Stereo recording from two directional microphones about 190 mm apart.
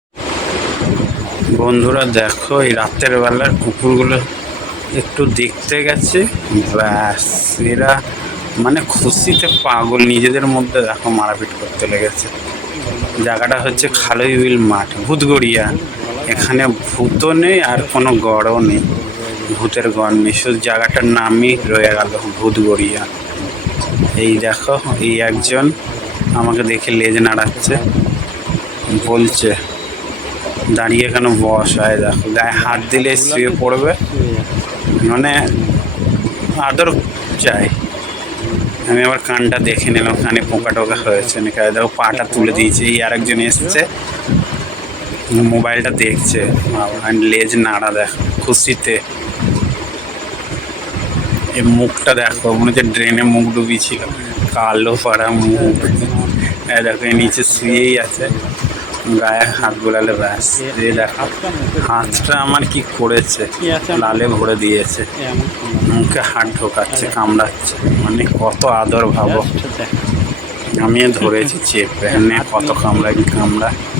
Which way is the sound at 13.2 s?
5° right (ahead or behind).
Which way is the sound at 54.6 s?
5° right (ahead or behind).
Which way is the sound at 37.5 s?
5° right (ahead or behind).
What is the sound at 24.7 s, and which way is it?
Speech, 5° right (ahead or behind).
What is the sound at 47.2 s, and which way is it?
Speech, centre (ahead or behind).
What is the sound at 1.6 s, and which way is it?
A man's voice, 5° right (ahead or behind).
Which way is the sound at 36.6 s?
Centre (ahead or behind).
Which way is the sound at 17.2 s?
10° right (ahead or behind).